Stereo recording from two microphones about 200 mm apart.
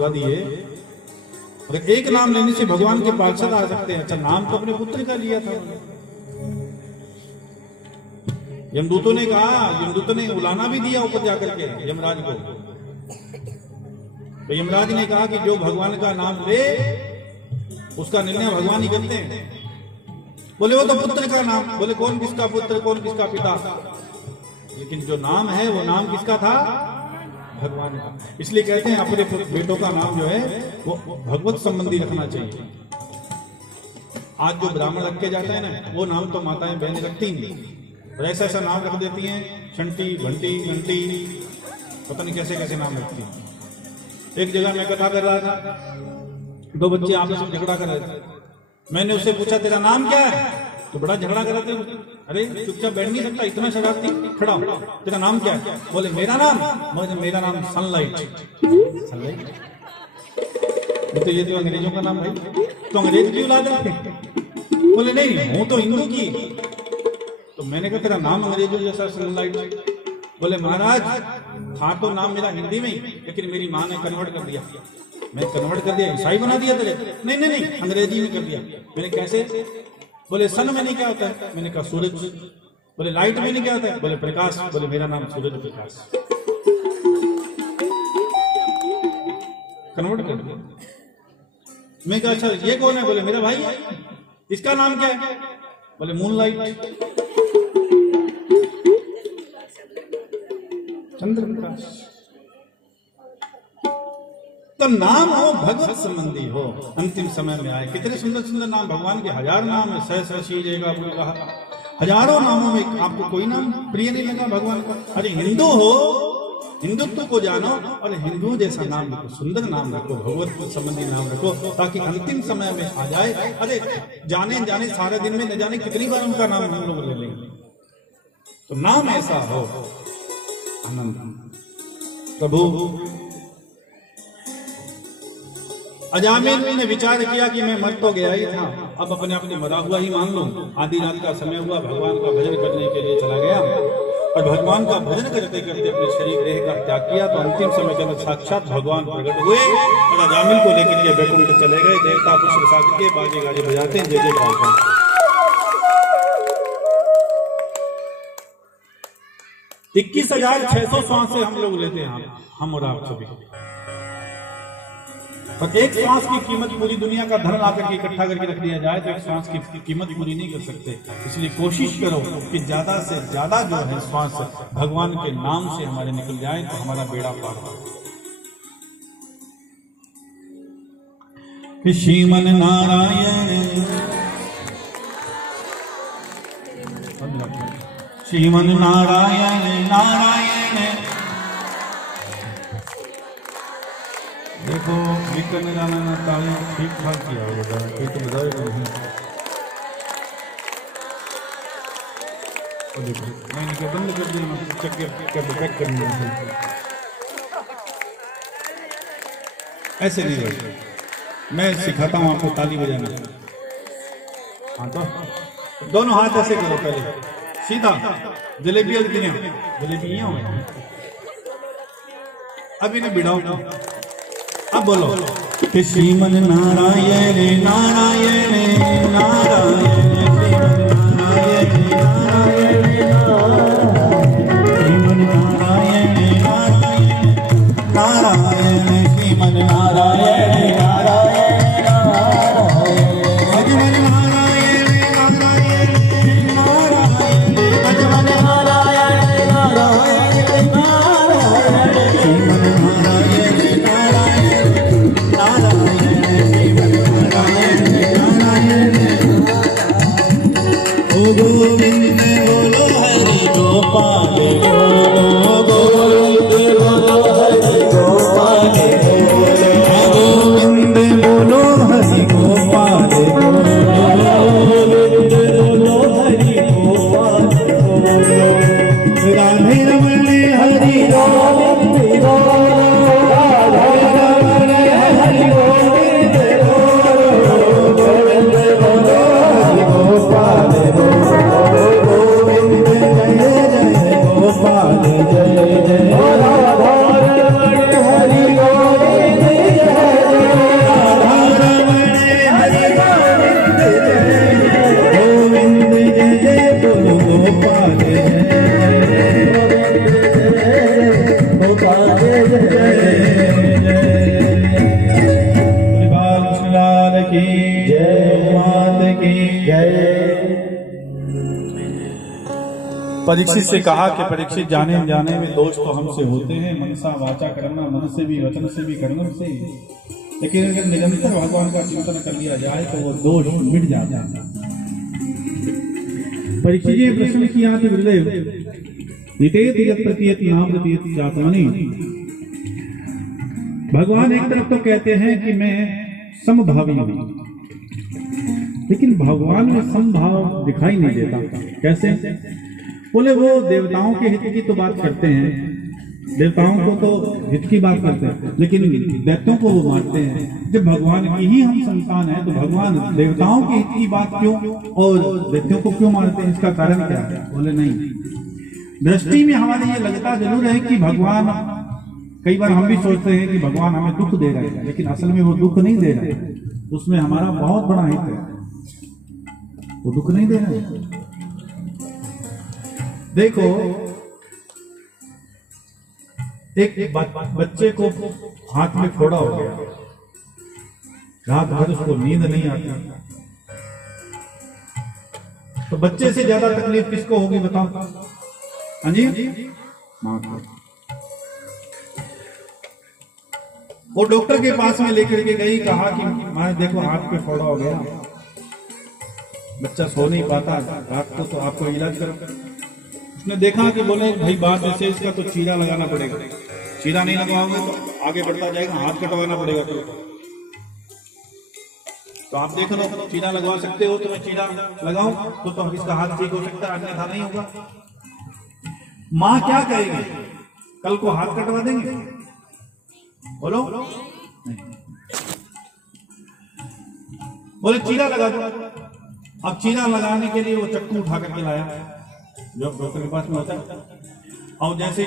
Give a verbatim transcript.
दिए, अगर एक नाम लेने से भगवान के पार्षद आ सकते हैं। अच्छा, नाम तो अपने पुत्र का लिया था। यमदूतों ने कहा, यमदूतों ने उलाना भी दिया ऊपर जाकर के यमराज को। तो यमराज ने कहा कि जो भगवान का नाम ले उसका निर्णय भगवान ही करते हैं। बोले वो तो पुत्र का नाम। बोले कौन किसका पुत्र, कौन किसका पिता, लेकिन जो नाम है वो नाम किसका था, भगवान का। इसलिए कहते हैं अपने बेटों का नाम जो है वो भगवत संबंधी रखना चाहिए। आज जो ब्राह्मण रखे जाते हैं ना, वो नाम तो माताएं बहनें रखती नहीं, और ऐसा ऐसा नाम रख देती हैं, छंटी घंटी घंटी, पता नहीं कैसे कैसे नाम रखती हैं। एक जगह मैं कथा कर रहा था, दो बच्चे आपस में झगड़ा कर रहे थे। मैंने उससे पूछा तेरा नाम क्या है, तो बड़ा झगड़ा कर रहे थे। अरे चुपचाप बैठ नहीं सकता, इतना शरारती, खड़ा हो, तेरा नाम क्या है। बोले मेरा नाम, बोले मेरा नाम सनलाइट। सनलाइट तो ये तो अंग्रेजों का नाम भाई, तो अंग्रेज की औलाद है। बोले नहीं, हूं तो हिंदू की। तो मैंने कहा तेरा नाम अंग्रेजों जैसा सनलाइट। बोले महाराज था तो नाम मेरा हिंदी में, लेकिन मेरी माँ ने कन्वर्ट कर दिया, मैं कन्वर्ट कर दिया, ईसाई बना दिया तेरे। नहीं नहीं नहीं, अंग्रेजी में कर दिया। मैंने कैसे। बोले सन मैंने क्या होता है। मैंने कहा सूरज। बोले लाइट मैंने क्या होता है। बोले प्रकाश। बोले मेरा नाम सूरज प्रकाश। कन्वर्ट कर दिया। मैं कहा अच्छा ये कौन है। बोले मेरा भाई है। इसका नाम क्या है। बोले मूनलाइट, चंद्र प्रकाश। तो नाम हो भगवत संबंधी हो। अंतिम समय में आए कितने सुंदर सुंदर नाम, भगवान के हजार नाम है। सहस्र शीजेगा कहा, हजारों नामों में आपको कोई नाम प्रिय नहीं लगा भगवान का। अरे हिंदू हो, हिंदुत्व को जानो और हिंदुओं जैसा नाम रखो, सुंदर नाम रखो, भगवत संबंधी नाम रखो, ताकि अंतिम समय में आ जाए। अरे जाने जाने सारे दिन में न जाने कितनी बार उनका नाम हम लोग ले लेंगे। तो नाम ऐसा हो आनंद। प्रभु अजामिल ने विचार किया कि मैं मर तो गया ही था, अब अपने अपने मरा हुआ ही मान लो। आधी रात का समय हुआ, भगवान का भजन करने के लिए चला गया और भगवान का भजन करते करते अपने शरीर देह का त्याग किया। तो अंतिम समय के अंदर साक्षात भगवान प्रकट हुए और अजामिल को लेकर के बैकुंठ चले गए। देवता पुष्प सागर के बाजे गाजे बजाते हैं, जय जय। इक्कीस हजार छह सौ श्वास से हम लोग लेते हैं, हम और आप सभी। और एक श्वास की कीमत पूरी दुनिया का धन आकर के इकट्ठा करके रख दिया जाए तो एक श्वास की कीमत पूरी नहीं कर सकते। इसलिए कोशिश करो कि ज्यादा से ज्यादा जो है श्वास भगवान के नाम से हमारे निकल जाए, तो हमारा बेड़ा पार हो। श्रीमन नारायण श्रीमन नारायण नारायण। देखो विकन गाना ताली ठीक ठाक किया होगा, कोई तो बजाएगा नहीं। मैंने क्या बंद कर दिया, चेक पैक कर दिया। ऐसे नहीं रहते, मैं सिखाता हूँ आपको ताली बजाना। हाँ तो दोनों हाथ ऐसे करो, पहले सीधा जलेबी जलेबी जलेबी अब इन्हें बिड़ाओ। अब बोलो कि श्रीमन नारायण नारायण नारायण श्रीमन नारायण नारायण नारायण श्रीमन नारायण नारायण नारायण नारायण नारायण नारायण भजन नारायण नारायण नारायण श्रीमन नारायण गोविंद बोलो हरि गोपाल बोलो गोविंद बोलो हरि गोपाल गोविंद बोलो हरि गोपाल गोविंद बोलो हरि गोपाल राधे रमण हरि गोविंद राधे रमण हरि गोविंद गोविंद बोलो हरि गोपाल परीक्षित से कहा कि परीक्षित जाने जाने में दोष तो हमसे होते हैं, मनसा वाचा करना, मन से भी वचन से भी कर्म से, लेकिन अगर निरंतर भगवान का चिंतन कर लिया जाए तो वो दोष मिट जाता है। परीक्षित ने प्रश्न किया कि गुरुदेव नितेत यत् प्रतीयत नाम प्रतीयत जातमनि, भगवान एक तरफ तो कहते हैं कि मैं समभावी हूं, लेकिन भगवान में समभाव दिखाई नहीं देता। कैसे? बोले वो देवताओं के हित की तो बात करते हैं, देवताओं को तो हित की बात करते हैं, लेकिन दैत्यों को वो मारते हैं। जब भगवान की ही हम संतान है तो भगवान देवताओं के हित की बात क्यों और दैत्यों को क्यों मारते हैं? इसका कारण क्या है? बोले नहीं, दृष्टि में हमारे ये लगता जरूर है कि भगवान, कई बार हम भी सोचते हैं कि भगवान हमें दुख दे रहे हैं, लेकिन असल में वो दुख नहीं दे रहे, उसमें हमारा बहुत बड़ा हित है, वो दुख नहीं दे रहे। देखो एक बच्चे को हाथ में फोड़ा हो गया, रात भर उसको नींद नहीं आती, तो बच्चे से ज्यादा तकलीफ किसको होगी बताओ? हाँ जी, मां को। वो डॉक्टर के पास में लेकर के गई, कहा कि मां देखो हाथ पे फोड़ा हो गया, बच्चा सो नहीं पाता रात को, तो आपको इलाज करो। उसने देखा कि बोले भाई बात ऐसे, इसका तो चीरा लगाना पड़ेगा, चीरा नहीं लगवाओगे तो आगे बढ़ता जाएगा, हाथ कटवाना पड़ेगा। तो आप देख लो, चीरा लगवा सकते हो तो मैं चीरा लगाऊं तो तो इसका हाथ ठीक हो सकता है, अन्यथा नहीं होगा। माँ क्या करेगी? कल को हाथ कटवा देंगे? बोलो नहीं। बोले चीरा लगा दो। अब चीरा लगाने के लिए वो चक्कू उठा करके लाया, जो डॉक्टर के पास में होता है, और जैसे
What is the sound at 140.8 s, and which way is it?
A man's voice, 30° left (ahead or behind).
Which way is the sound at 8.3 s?
25° left (ahead or behind).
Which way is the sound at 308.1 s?
45° right (ahead or behind).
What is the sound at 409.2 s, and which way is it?
A man's voice, 45° left (ahead or behind).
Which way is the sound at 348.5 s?
45° right (ahead or behind).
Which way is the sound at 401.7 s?
50° left (ahead or behind).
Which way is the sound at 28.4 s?
25° left (ahead or behind).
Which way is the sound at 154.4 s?
30° left (ahead or behind).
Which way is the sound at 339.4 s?
55° right (ahead or behind).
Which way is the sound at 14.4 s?
25° left (ahead or behind).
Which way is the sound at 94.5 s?
25° left (ahead or behind).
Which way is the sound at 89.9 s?
25° left (ahead or behind).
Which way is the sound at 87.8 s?
25° left (ahead or behind).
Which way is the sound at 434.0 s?
30° left (ahead or behind).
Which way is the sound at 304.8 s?
40° right (ahead or behind).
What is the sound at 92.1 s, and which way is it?
Speech, 25° left (ahead or behind).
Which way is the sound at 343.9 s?
55° right (ahead or behind).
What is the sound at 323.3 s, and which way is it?
Speech, 15° right (ahead or behind).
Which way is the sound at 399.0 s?
50° left (ahead or behind).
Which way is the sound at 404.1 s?
50° left (ahead or behind).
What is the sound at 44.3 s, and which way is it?
Speech, 25° left (ahead or behind).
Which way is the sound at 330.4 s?
45° left (ahead or behind).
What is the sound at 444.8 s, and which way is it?
A man's voice, centre (ahead or behind).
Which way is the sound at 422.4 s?
15° left (ahead or behind).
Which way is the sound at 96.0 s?
25° left (ahead or behind).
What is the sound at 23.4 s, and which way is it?
Music, 25° left (ahead or behind).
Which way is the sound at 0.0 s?
25° left (ahead or behind).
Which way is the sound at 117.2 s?
25° left (ahead or behind).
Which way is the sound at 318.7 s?
40° right (ahead or behind).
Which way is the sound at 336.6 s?
55° right (ahead or behind).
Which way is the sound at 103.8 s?
25° left (ahead or behind).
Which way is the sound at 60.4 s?
25° left (ahead or behind).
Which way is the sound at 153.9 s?
50° left (ahead or behind).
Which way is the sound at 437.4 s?
Centre (ahead or behind).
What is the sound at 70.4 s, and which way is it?
A man's voice, 25° left (ahead or behind).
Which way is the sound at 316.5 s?
40° right (ahead or behind).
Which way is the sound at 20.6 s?
25° left (ahead or behind).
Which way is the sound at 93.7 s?
25° left (ahead or behind).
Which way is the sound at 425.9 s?
15° left (ahead or behind).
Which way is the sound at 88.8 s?
25° left (ahead or behind).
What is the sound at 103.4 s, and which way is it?
Tabla, 25° left (ahead or behind).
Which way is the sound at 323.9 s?
Centre (ahead or behind).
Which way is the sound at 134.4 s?
20° left (ahead or behind).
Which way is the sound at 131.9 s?
25° left (ahead or behind).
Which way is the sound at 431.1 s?
5° left (ahead or behind).